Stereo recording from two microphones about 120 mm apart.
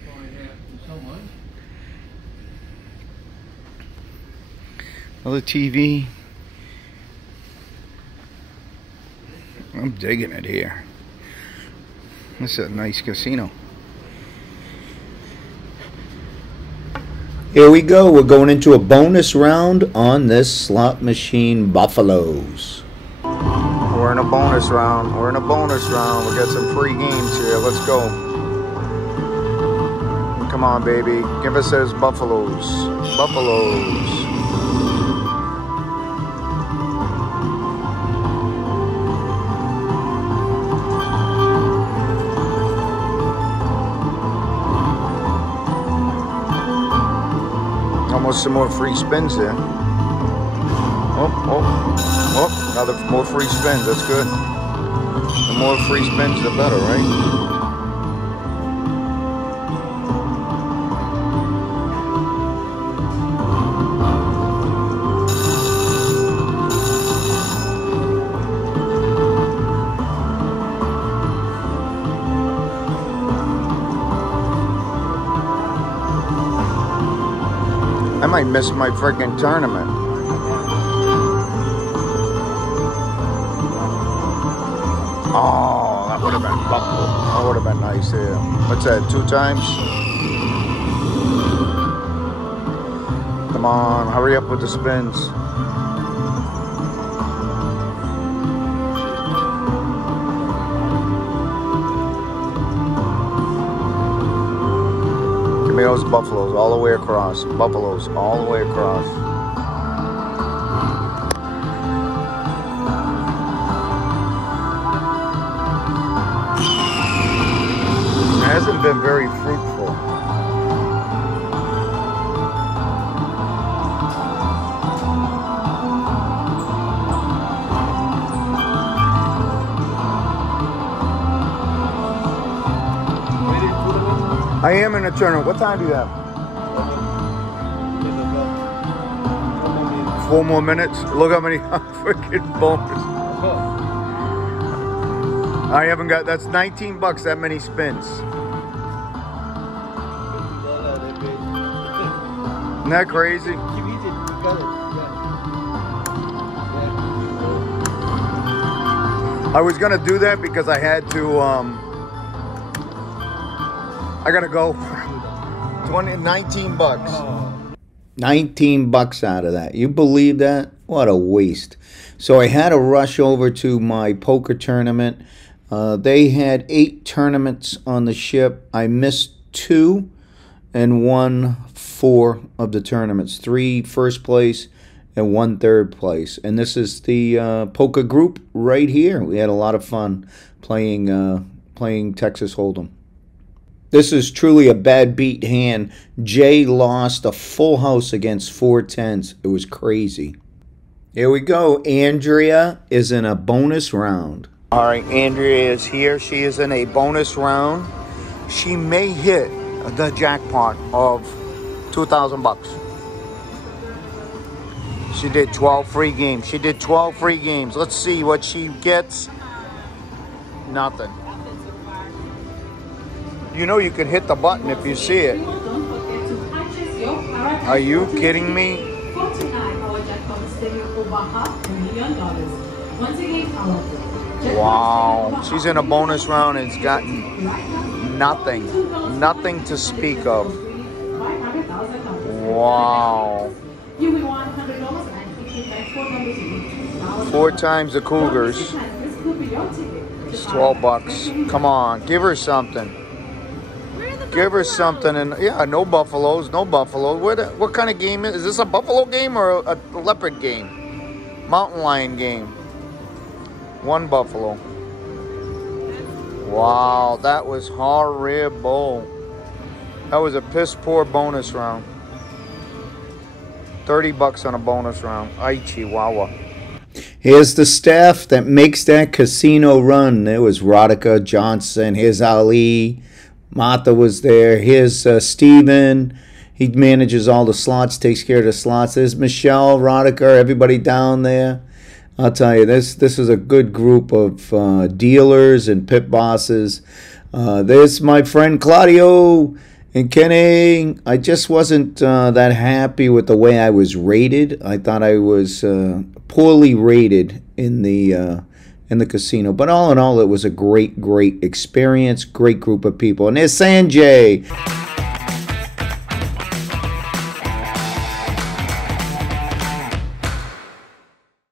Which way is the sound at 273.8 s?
30° left (ahead or behind).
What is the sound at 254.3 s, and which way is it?
Speech, 30° left (ahead or behind).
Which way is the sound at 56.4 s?
40° left (ahead or behind).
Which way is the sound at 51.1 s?
30° left (ahead or behind).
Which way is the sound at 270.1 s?
35° left (ahead or behind).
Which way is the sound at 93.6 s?
35° left (ahead or behind).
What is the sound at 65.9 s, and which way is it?
Music, 5° right (ahead or behind).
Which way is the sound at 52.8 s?
30° left (ahead or behind).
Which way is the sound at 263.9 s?
35° left (ahead or behind).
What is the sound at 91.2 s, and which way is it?
Music, centre (ahead or behind).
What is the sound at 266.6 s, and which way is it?
Speech, 35° left (ahead or behind).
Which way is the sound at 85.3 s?
35° left (ahead or behind).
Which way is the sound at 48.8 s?
35° left (ahead or behind).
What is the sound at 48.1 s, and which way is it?
Music, 30° left (ahead or behind).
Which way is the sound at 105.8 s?
35° left (ahead or behind).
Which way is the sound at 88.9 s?
40° left (ahead or behind).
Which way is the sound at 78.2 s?
35° left (ahead or behind).